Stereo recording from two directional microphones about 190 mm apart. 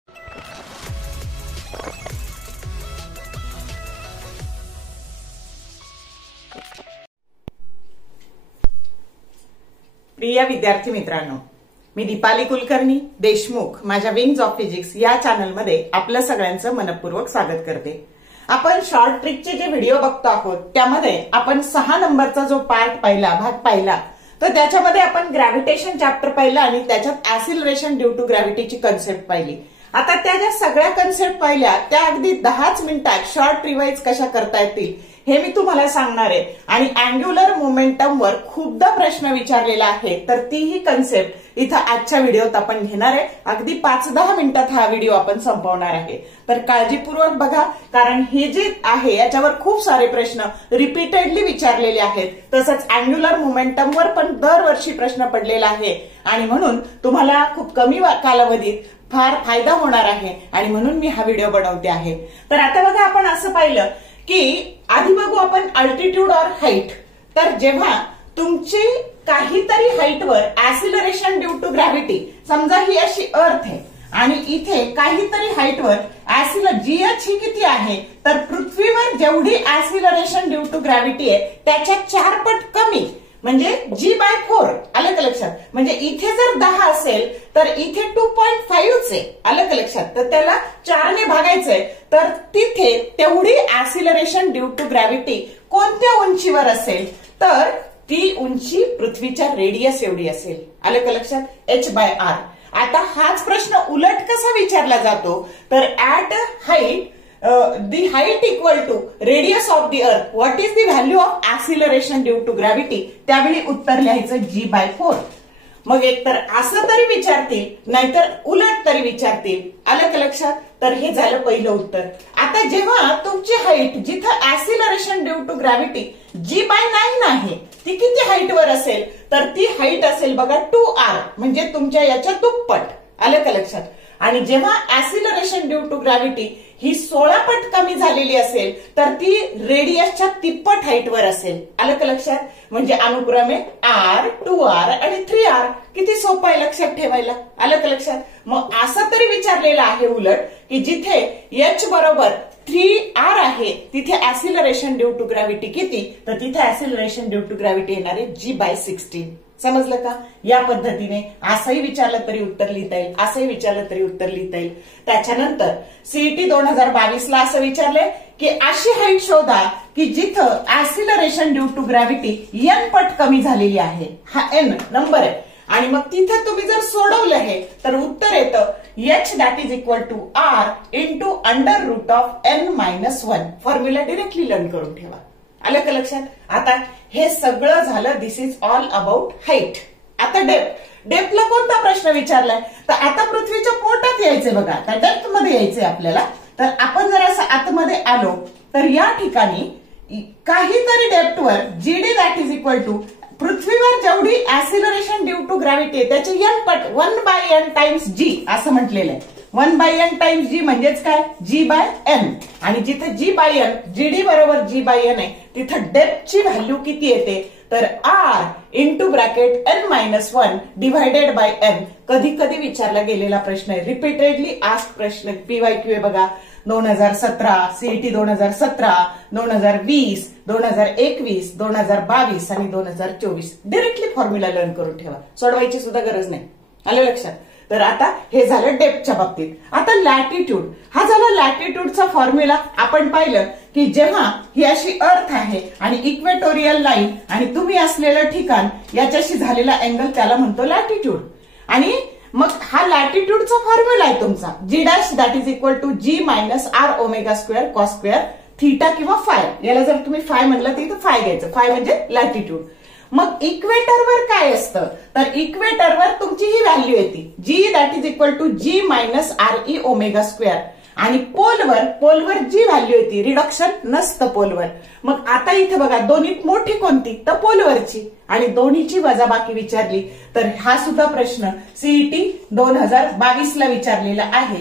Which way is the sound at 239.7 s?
10° left (ahead or behind).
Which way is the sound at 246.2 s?
5° left (ahead or behind).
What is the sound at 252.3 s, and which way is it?
A woman's voice, centre (ahead or behind).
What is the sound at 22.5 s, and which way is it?
A woman's voice, centre (ahead or behind).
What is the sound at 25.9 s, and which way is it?
A woman's voice, 15° left (ahead or behind).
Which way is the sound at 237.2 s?
20° left (ahead or behind).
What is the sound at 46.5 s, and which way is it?
A woman's voice, 25° left (ahead or behind).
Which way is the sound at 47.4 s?
15° left (ahead or behind).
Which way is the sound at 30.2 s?
20° left (ahead or behind).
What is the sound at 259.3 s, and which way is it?
A woman's voice, 5° right (ahead or behind).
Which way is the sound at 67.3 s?
30° left (ahead or behind).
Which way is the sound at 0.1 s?
Centre (ahead or behind).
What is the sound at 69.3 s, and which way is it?
A woman's voice, 20° left (ahead or behind).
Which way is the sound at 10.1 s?
10° left (ahead or behind).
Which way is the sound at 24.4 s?
25° left (ahead or behind).